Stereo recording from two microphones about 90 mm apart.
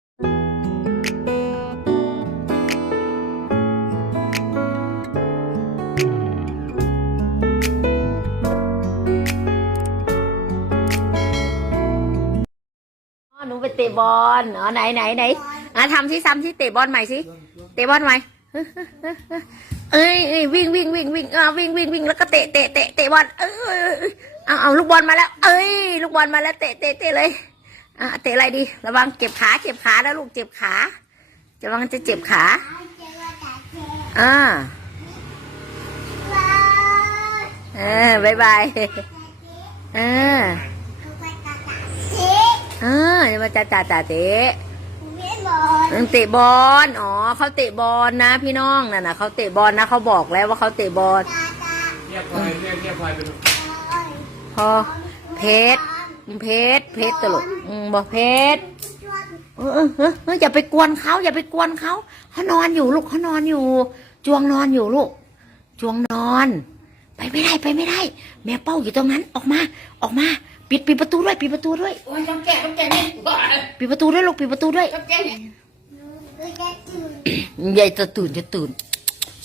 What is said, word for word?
หนูไปเตะบอลอ๋อไหนไหนไหนอ่ะทำที่ซ้ำที่เตะบอลใหม่สิเตะบอลใหม่เอ้ยวิ่งวิ่งวิ่งวิ่งอ่ะวิ่งวิ่งวิ่งแล้วก็เตะเตะเตะเตะบอลเออเอาเอาลูกบอลมาแล้วเอ้ยลูกบอลมาแล้วเตะเตะเตะเลยอ่ะเตะอะไรดีระวังเจ็บขาเจ็บขาแล้วลูกเจ็บขาจะระวังจะเจ็บขาอ่าเออบายบายเออเออจะมาจ่าจ่าจ่าเตะเตะบอลอ๋อเขาเตะบอลนะพี่น้องนั่นน่ะเขาเตะบอลนะเขาบอกแล้วว่าเขาเตะบอลเรียกพลอยเรียกเรียกพลอยเป็นพอเพชรเพชรเพชรตลกบอกเพชรเออเอออย่าไปกวนเขาอย่าไปกวนเขาเขานอนอยู่ลูกเขานอนอยู่จวงนอนอยู่ลูกจวงนอนไปไม่ได้ไปไม่ได้แม่เป้าอยู่ตรงนั้นออกมาออกมาปิดปิดประตูด้วยปิดประตูด้วยโอ้ยต้องแกะต้องแกะนี่ปิดประตูด้วยลูกปิดประตูด้วยต้องแกะใหญ่จะตื่นจะตื่น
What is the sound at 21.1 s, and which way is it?
A woman's voice, 35° left (ahead or behind).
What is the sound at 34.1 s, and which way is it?
A woman's voice, 30° left (ahead or behind).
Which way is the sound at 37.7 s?
30° left (ahead or behind).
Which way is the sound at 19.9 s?
25° left (ahead or behind).